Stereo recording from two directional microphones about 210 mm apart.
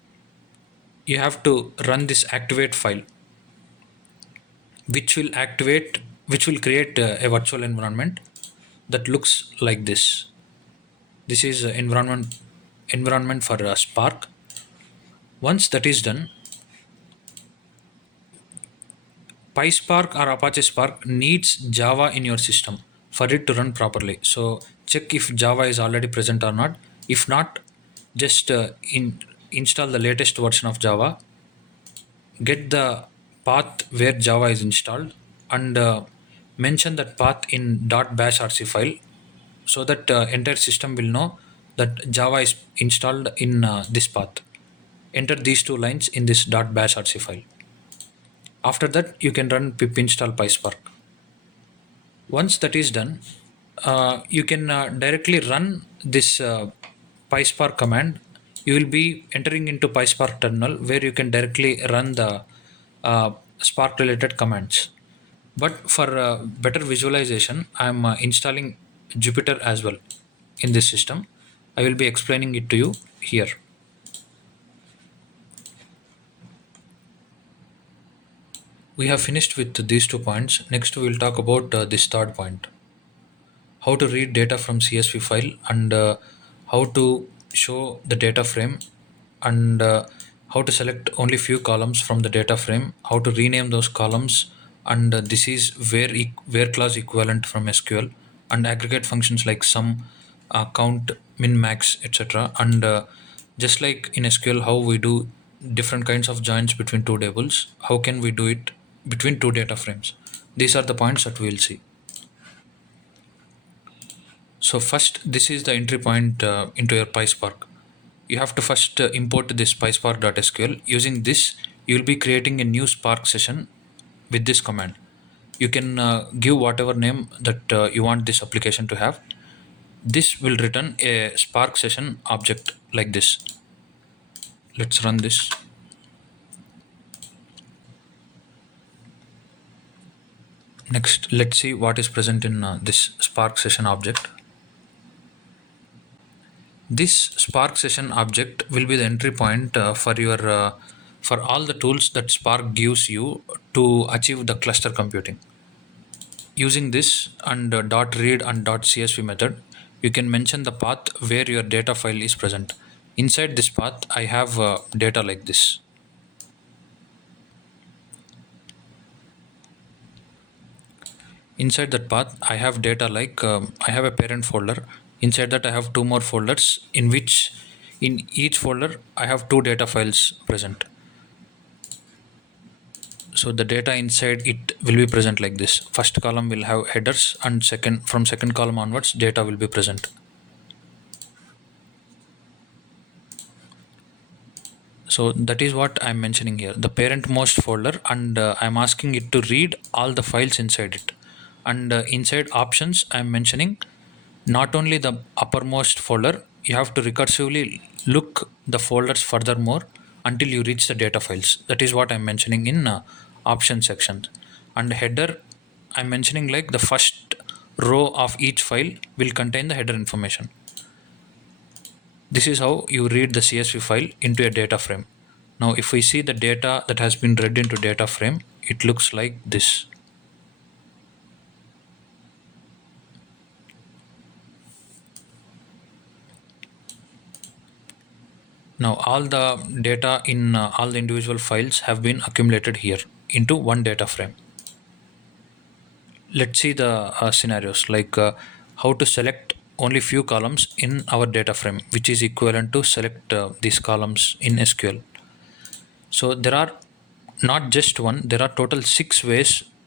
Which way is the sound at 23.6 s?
55° left (ahead or behind).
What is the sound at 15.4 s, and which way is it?
Speech, 55° left (ahead or behind).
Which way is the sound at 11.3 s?
55° left (ahead or behind).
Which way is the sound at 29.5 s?
55° left (ahead or behind).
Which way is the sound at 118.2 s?
55° left (ahead or behind).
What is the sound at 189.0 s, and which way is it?
Speech, 55° left (ahead or behind).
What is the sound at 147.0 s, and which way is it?
A man's voice, 55° left (ahead or behind).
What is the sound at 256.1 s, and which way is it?
Speech, 60° left (ahead or behind).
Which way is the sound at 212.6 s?
55° left (ahead or behind).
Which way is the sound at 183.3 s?
55° left (ahead or behind).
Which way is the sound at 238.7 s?
60° left (ahead or behind).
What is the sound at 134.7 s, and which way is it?
Speech, 50° left (ahead or behind).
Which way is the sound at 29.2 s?
55° left (ahead or behind).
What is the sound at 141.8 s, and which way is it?
A man's voice, 55° left (ahead or behind).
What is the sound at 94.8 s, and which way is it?
Speech, 55° left (ahead or behind).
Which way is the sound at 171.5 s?
55° left (ahead or behind).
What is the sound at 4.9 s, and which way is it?
Speech, 55° left (ahead or behind).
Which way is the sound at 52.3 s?
55° left (ahead or behind).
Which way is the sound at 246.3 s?
60° left (ahead or behind).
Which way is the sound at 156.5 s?
50° left (ahead or behind).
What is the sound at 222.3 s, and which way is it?
Speech, 60° left (ahead or behind).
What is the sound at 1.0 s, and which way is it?
Speech, 55° left (ahead or behind).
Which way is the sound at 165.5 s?
55° left (ahead or behind).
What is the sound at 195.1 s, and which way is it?
Speech, 60° left (ahead or behind).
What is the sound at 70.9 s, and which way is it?
Speech, 55° left (ahead or behind).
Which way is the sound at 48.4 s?
55° left (ahead or behind).